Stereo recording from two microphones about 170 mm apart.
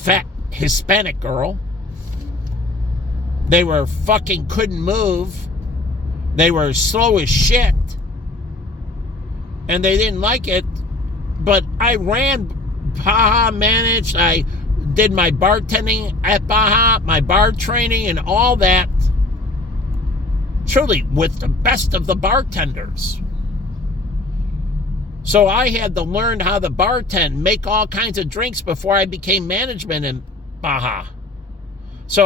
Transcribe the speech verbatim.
fat Hispanic girl. They were fucking couldn't move. They were slow as shit. And they didn't like it. But I ran Baja, managed. I did my bartending at Baja, my bar training and all that. Truly with the best of the bartenders. So I had to learn how to bartend, make all kinds of drinks before I became management in Baja.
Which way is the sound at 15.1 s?
50° right (ahead or behind).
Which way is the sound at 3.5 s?
45° right (ahead or behind).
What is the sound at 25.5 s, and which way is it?
Speech, 55° right (ahead or behind).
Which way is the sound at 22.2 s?
55° right (ahead or behind).